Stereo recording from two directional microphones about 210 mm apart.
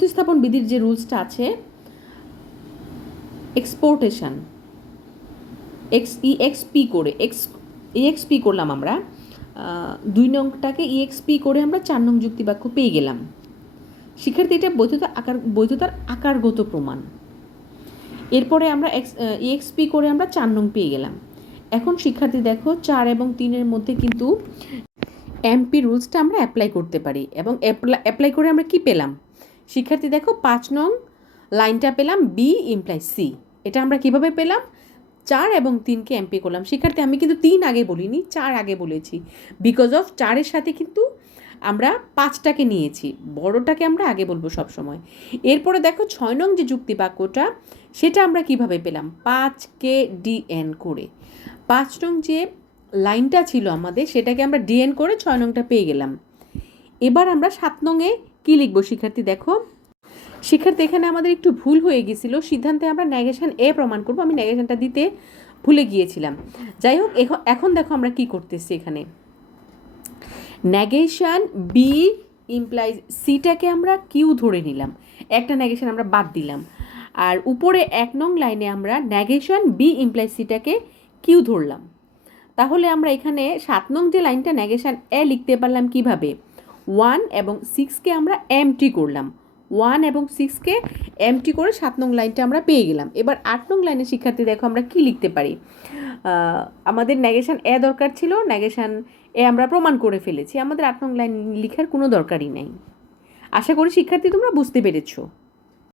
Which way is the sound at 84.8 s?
90° left.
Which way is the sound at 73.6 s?
90° left.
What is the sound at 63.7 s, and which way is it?
A woman's voice, 90° left.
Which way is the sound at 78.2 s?
90° left.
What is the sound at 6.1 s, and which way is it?
A woman's voice, 10° left (ahead or behind).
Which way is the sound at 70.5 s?
30° left (ahead or behind).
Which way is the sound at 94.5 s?
90° left.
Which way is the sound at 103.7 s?
90° left.